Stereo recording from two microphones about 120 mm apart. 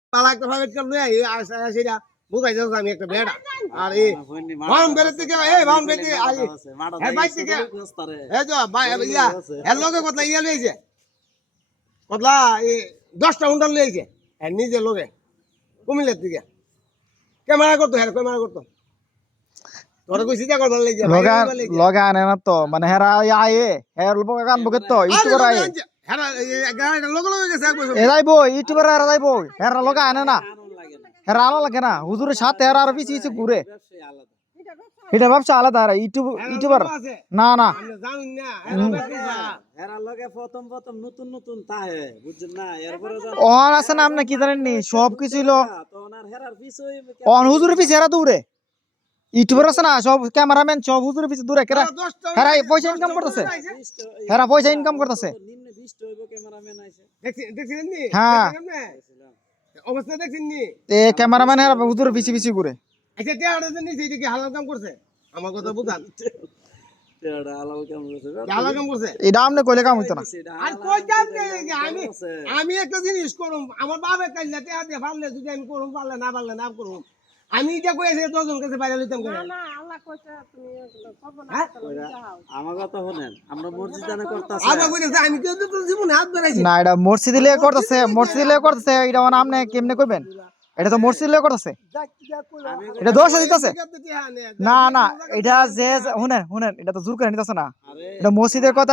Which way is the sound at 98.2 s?
40° right (ahead or behind).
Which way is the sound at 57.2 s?
5° right (ahead or behind).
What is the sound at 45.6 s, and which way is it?
A man's voice, 30° left (ahead or behind).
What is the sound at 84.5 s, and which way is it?
Speech, 15° right (ahead or behind).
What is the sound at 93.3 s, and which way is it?
Speech, 20° right (ahead or behind).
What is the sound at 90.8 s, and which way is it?
Speech, 10° right (ahead or behind).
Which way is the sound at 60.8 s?
35° right (ahead or behind).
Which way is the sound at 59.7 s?
15° right (ahead or behind).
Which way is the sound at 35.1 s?
25° right (ahead or behind).